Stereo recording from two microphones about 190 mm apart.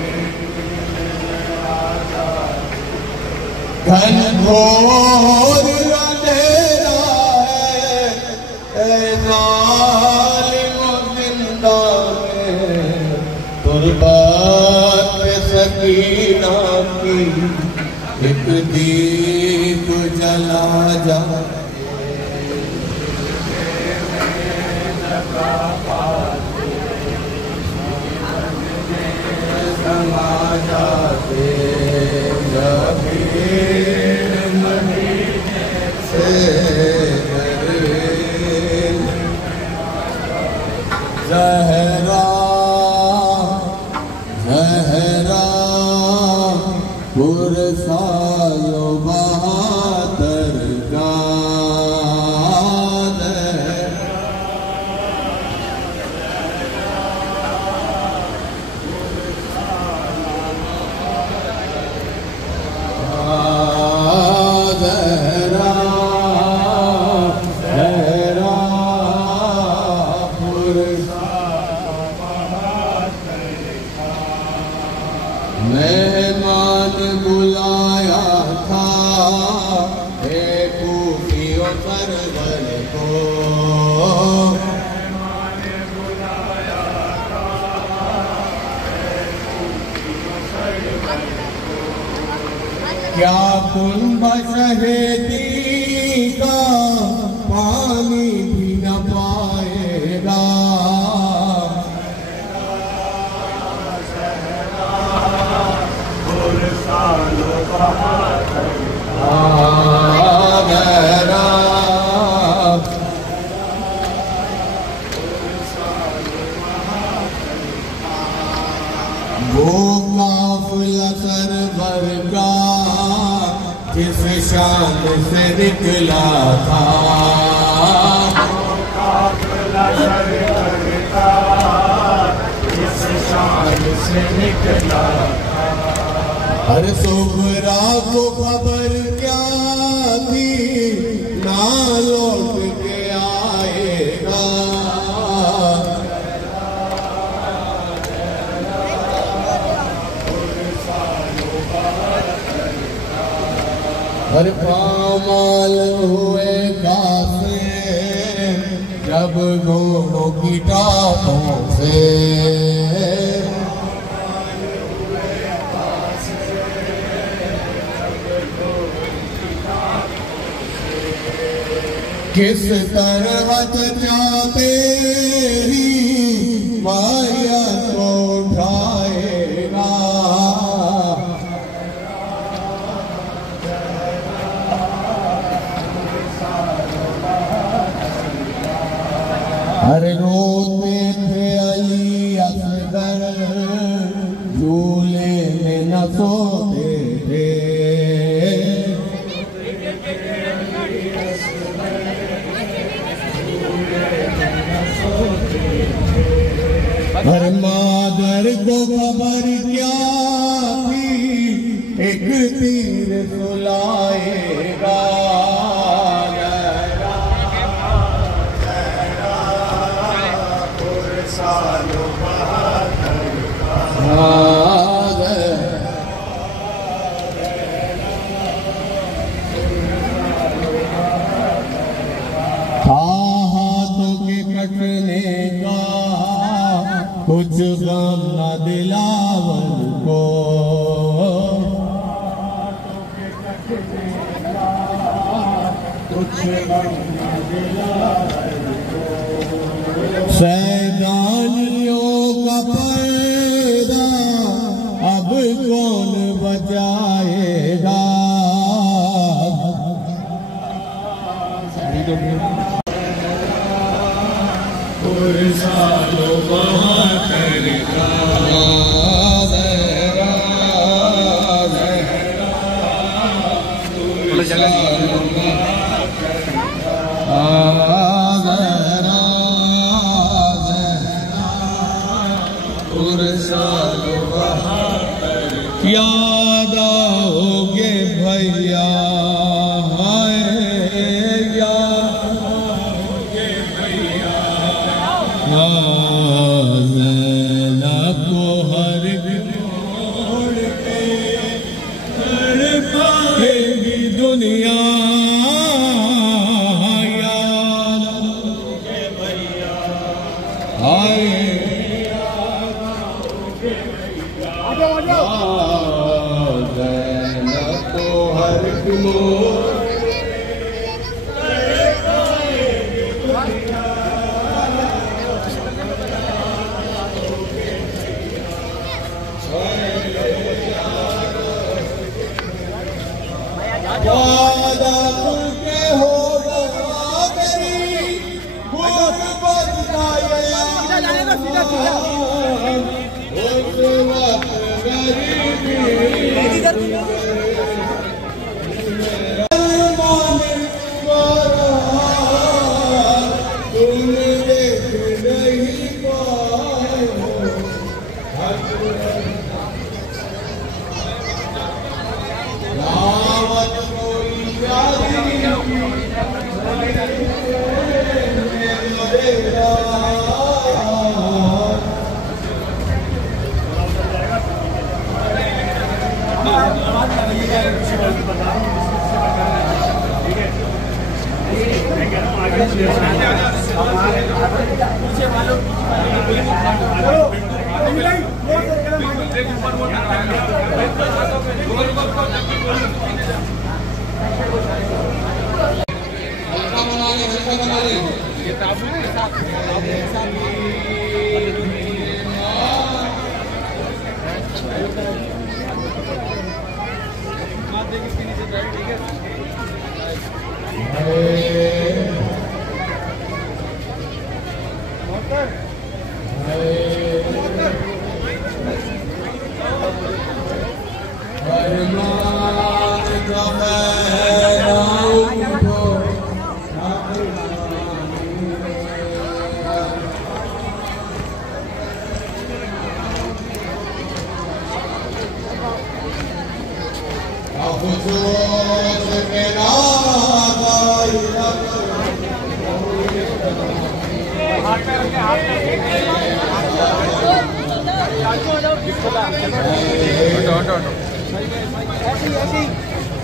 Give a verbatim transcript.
घनघोर अंधेरा है ज़ालिम जिंदा में तुरबात सकीना की एक दीप जला जाए। समा जाते ज़हरा ज़हरा पुरसायो बहादुर जान ज़हरा ज़हरा मेहमान बुलाया था एक खूफियों सरवर को, मेहमान बुलाया था क्या कुंभ शहीदी का पानी भी न पाएगा। वो काफिला सरवर का जिस शान से निकला था, वो काफिला सरवर का जिस शान से निकला था। हर सुबरा को खबर क्या थी ना लौट के आएगा। हर पामाल हुए कासे जब दोनों की टापों से, किस तरह जाते ही माया को उठाएगा। हर रोते थे अली असगर झूले में न सोते थे, हर मादर को खबर क्या थी एक तीर सुलाएगा। हाथों के कटने का कुछ गम न दिलावर को, सैलानियों का पैदा अब कौन बचाएगा। याद आओगे भैया दुनिया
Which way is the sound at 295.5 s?
85° left.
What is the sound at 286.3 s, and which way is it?
Chant, 45° left (ahead or behind).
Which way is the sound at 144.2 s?
45° left (ahead or behind).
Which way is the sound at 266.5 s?
85° left.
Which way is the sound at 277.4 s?
10° right (ahead or behind).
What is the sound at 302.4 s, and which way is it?
Chant, 70° left (ahead or behind).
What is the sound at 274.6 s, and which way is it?
A man's voice, 75° left (ahead or behind).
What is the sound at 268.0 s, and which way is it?
Chant, 65° left (ahead or behind).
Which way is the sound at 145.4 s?
45° left (ahead or behind).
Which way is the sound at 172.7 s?
55° right (ahead or behind).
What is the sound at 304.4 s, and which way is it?
Music, 90° left.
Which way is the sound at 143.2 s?
45° left (ahead or behind).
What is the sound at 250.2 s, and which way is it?
Music, 45° left (ahead or behind).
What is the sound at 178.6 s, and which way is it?
Music, 35° right (ahead or behind).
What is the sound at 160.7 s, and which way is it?
Music, 30° left (ahead or behind).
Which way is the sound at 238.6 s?
40° left (ahead or behind).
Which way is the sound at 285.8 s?
35° left (ahead or behind).